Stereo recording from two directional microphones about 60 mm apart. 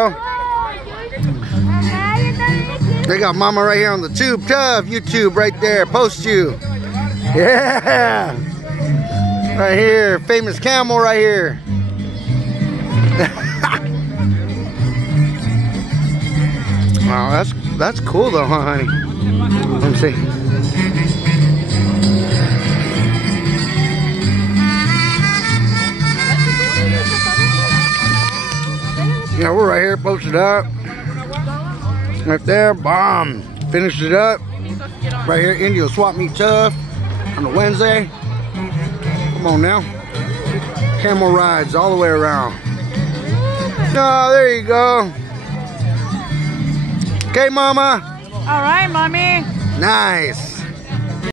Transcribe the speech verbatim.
They got mama right here on the Tube Tough YouTube right there. Post you. Yeah. Right here. Famous camel right here. Wow, that's that's cool though, huh, honey? Let me see. Yeah, we're right here, posted up. Right there, bomb. Finished it up. Right here, Indio Swap Meet Tough on a Wednesday. Come on now. Camel rides all the way around. Oh, there you go. Okay, mama. All right, mommy. Nice.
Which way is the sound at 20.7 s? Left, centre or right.
Left.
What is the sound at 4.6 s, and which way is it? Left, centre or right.
Speech, centre.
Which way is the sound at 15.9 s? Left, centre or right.
Centre.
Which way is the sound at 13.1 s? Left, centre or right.
Centre.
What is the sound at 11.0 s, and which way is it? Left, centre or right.
Speech, centre.